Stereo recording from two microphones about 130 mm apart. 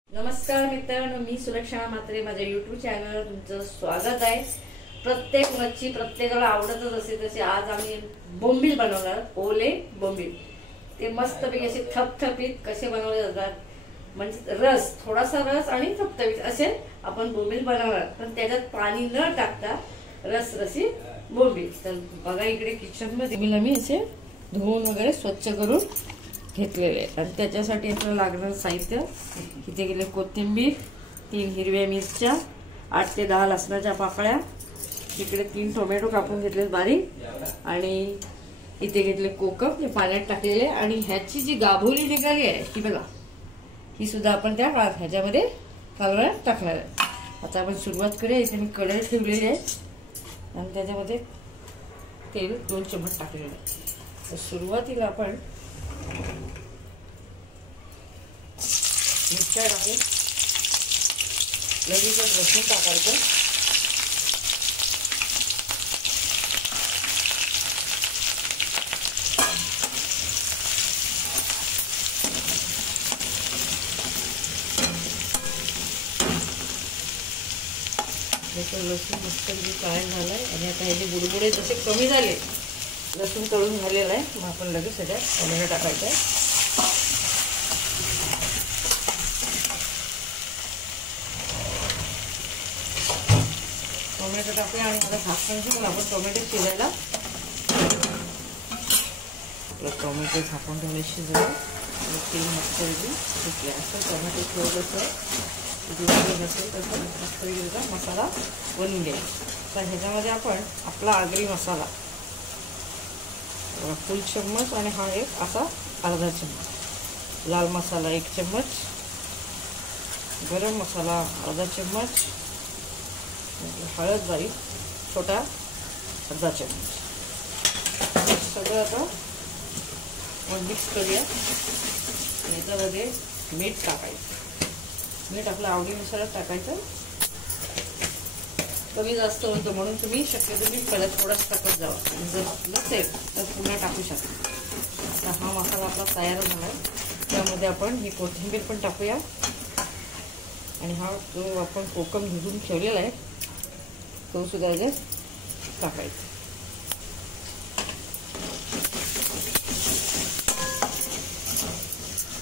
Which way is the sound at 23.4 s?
65° right (ahead or behind).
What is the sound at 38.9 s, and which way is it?
A woman's voice, 35° right (ahead or behind).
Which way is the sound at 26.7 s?
60° right (ahead or behind).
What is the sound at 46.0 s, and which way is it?
A woman's voice, 65° right (ahead or behind).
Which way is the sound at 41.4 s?
55° right (ahead or behind).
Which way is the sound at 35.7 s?
30° right (ahead or behind).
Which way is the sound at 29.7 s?
55° right (ahead or behind).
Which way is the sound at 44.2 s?
70° right (ahead or behind).